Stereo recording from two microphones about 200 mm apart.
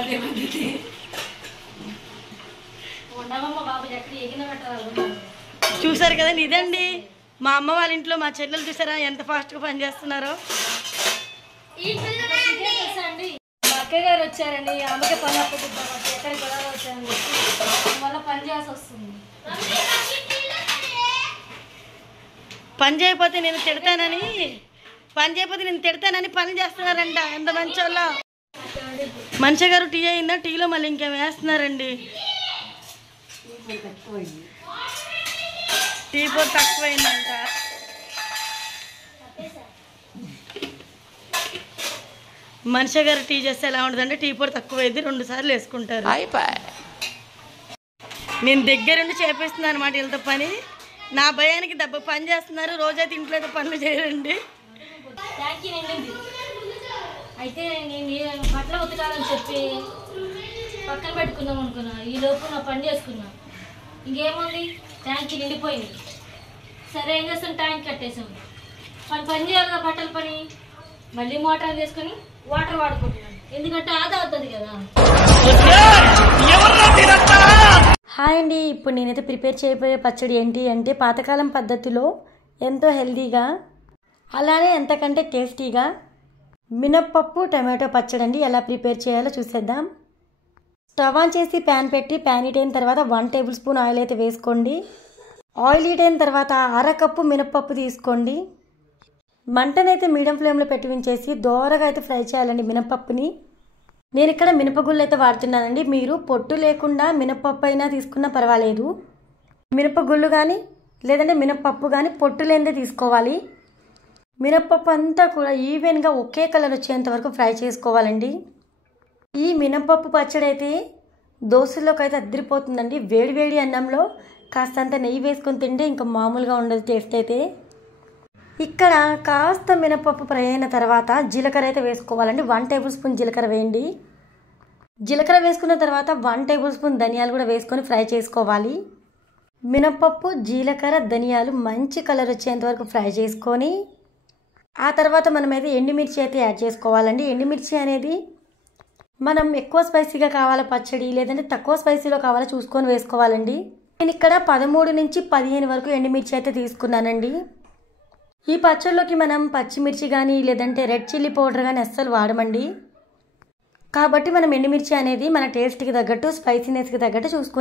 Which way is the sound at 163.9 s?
15° left (ahead or behind).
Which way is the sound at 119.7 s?
20° left (ahead or behind).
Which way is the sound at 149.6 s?
15° left (ahead or behind).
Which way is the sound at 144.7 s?
20° left (ahead or behind).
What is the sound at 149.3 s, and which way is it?
A woman's voice, centre (ahead or behind).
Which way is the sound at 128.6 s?
15° left (ahead or behind).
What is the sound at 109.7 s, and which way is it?
A woman's voice, 10° left (ahead or behind).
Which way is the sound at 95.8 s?
15° left (ahead or behind).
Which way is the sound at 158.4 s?
20° left (ahead or behind).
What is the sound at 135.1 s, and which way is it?
A woman's voice, 20° left (ahead or behind).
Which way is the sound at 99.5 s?
15° left (ahead or behind).